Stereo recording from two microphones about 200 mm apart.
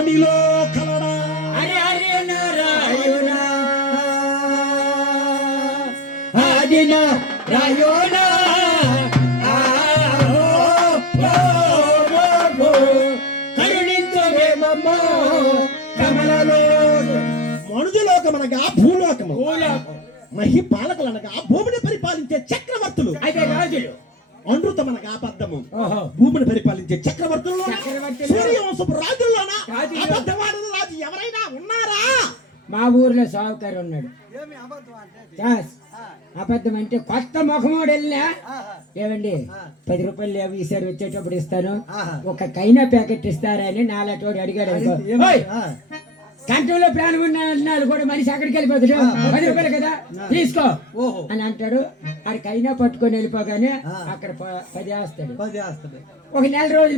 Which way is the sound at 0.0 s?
35° left (ahead or behind).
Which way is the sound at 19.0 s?
40° left (ahead or behind).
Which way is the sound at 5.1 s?
35° left (ahead or behind).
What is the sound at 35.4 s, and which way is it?
A man's voice, 40° left (ahead or behind).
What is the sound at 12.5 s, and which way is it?
Music, 35° left (ahead or behind).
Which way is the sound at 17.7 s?
40° left (ahead or behind).